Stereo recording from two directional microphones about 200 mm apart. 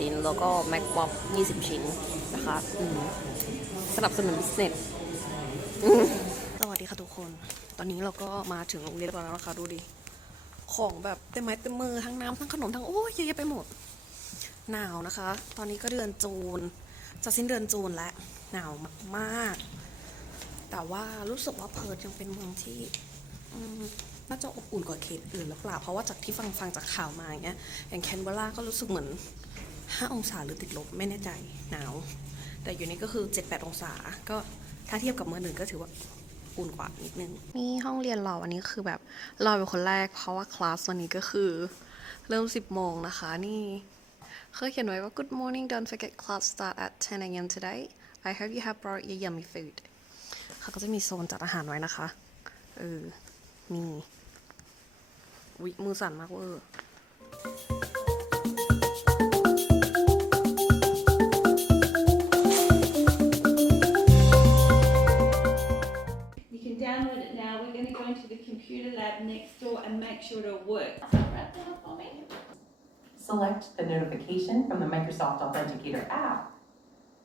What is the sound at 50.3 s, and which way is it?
Whispering, 20° left (ahead or behind).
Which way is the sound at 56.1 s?
5° left (ahead or behind).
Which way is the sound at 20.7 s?
15° left (ahead or behind).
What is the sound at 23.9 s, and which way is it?
A woman's voice, 15° left (ahead or behind).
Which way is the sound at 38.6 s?
Centre (ahead or behind).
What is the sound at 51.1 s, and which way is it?
Speech, 10° left (ahead or behind).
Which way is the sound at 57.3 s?
Centre (ahead or behind).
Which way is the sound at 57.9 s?
Centre (ahead or behind).